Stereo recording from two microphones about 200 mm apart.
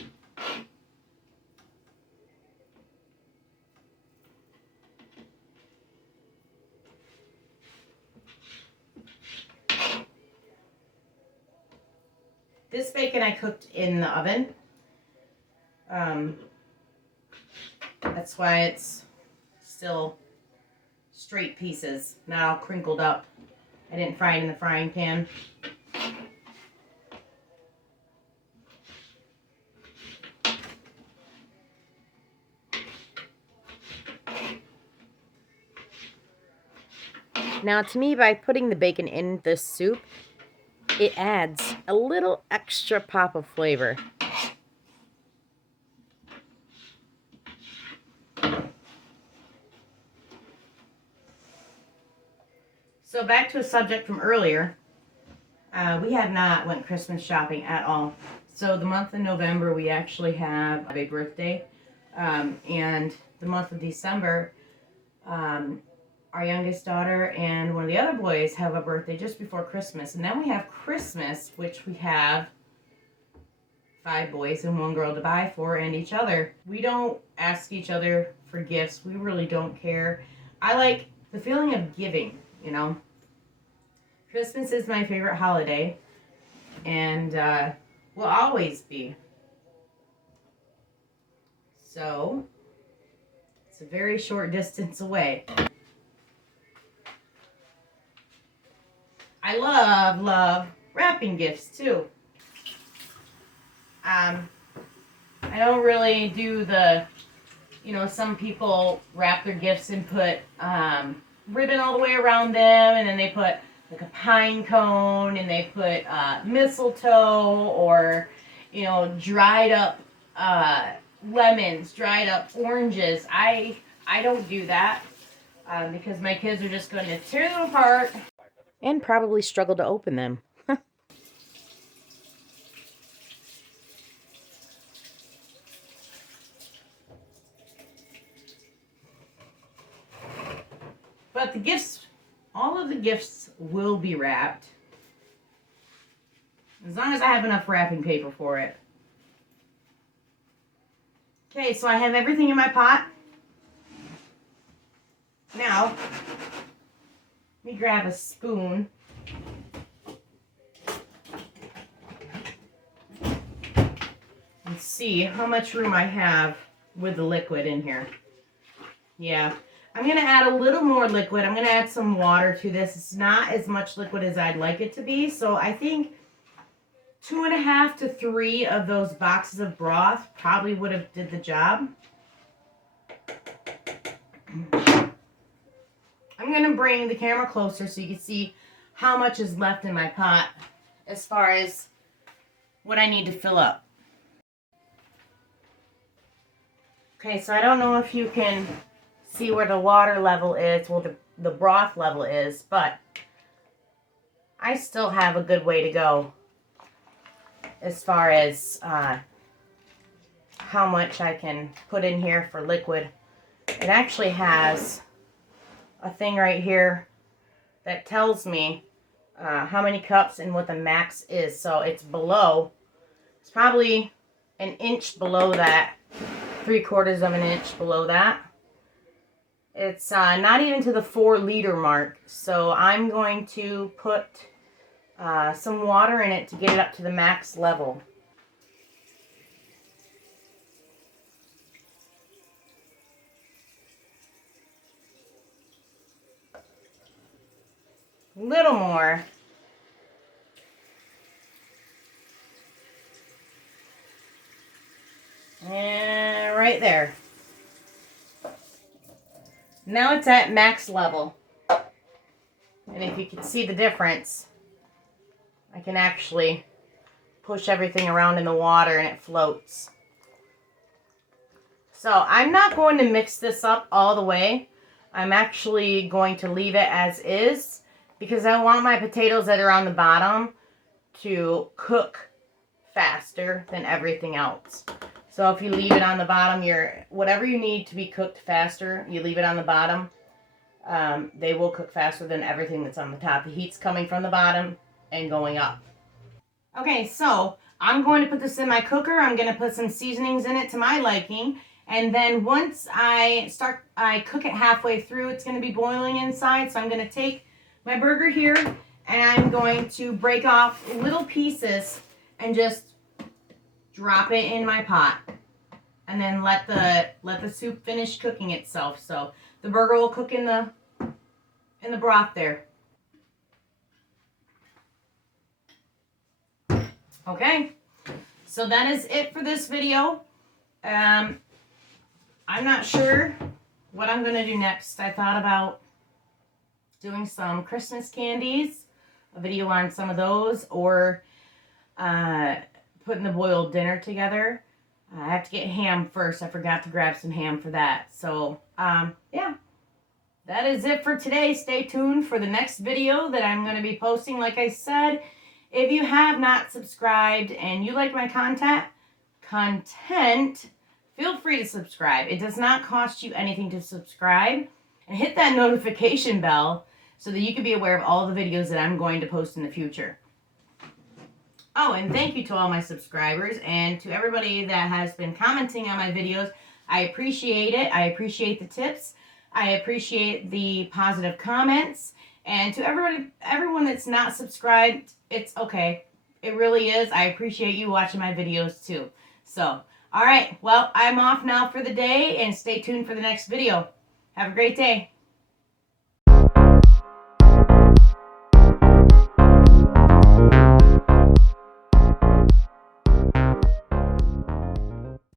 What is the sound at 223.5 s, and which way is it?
Speech, 5° right (ahead or behind).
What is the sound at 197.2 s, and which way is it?
Speech, 15° right (ahead or behind).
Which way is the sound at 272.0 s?
10° right (ahead or behind).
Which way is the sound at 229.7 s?
15° right (ahead or behind).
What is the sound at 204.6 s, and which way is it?
Speech, 5° right (ahead or behind).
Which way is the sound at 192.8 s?
45° right (ahead or behind).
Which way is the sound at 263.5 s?
10° right (ahead or behind).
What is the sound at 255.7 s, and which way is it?
Sheep, 20° right (ahead or behind).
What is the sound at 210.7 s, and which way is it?
Speech, 20° right (ahead or behind).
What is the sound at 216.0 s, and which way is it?
Speech, 5° right (ahead or behind).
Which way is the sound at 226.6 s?
20° right (ahead or behind).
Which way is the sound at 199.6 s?
5° right (ahead or behind).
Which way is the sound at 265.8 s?
10° right (ahead or behind).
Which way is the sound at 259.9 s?
5° left (ahead or behind).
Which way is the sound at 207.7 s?
15° right (ahead or behind).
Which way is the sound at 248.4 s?
Centre (ahead or behind).